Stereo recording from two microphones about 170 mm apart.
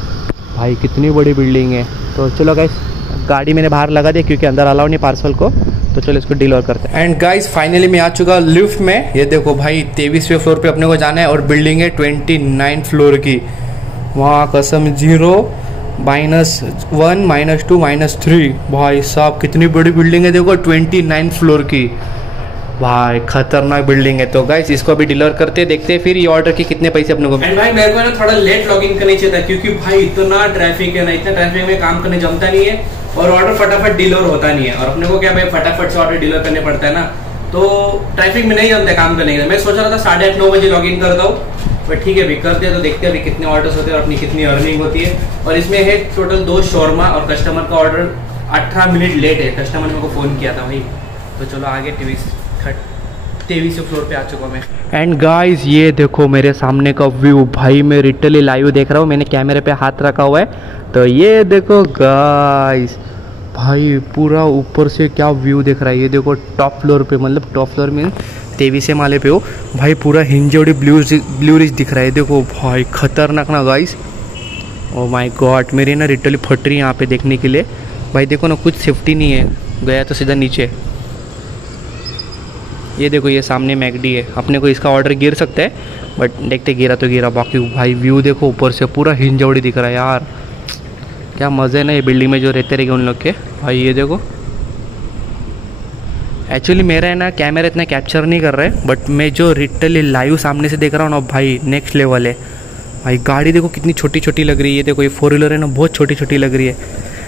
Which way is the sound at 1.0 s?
25° right (ahead or behind).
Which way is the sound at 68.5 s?
5° right (ahead or behind).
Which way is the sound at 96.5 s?
10° right (ahead or behind).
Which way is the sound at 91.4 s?
20° right (ahead or behind).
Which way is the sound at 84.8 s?
5° left (ahead or behind).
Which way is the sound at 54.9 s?
5° left (ahead or behind).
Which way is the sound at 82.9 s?
10° right (ahead or behind).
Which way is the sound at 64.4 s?
25° right (ahead or behind).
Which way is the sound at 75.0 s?
Centre (ahead or behind).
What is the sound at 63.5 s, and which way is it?
Speech, 25° right (ahead or behind).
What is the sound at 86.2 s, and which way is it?
A man's voice, 10° right (ahead or behind).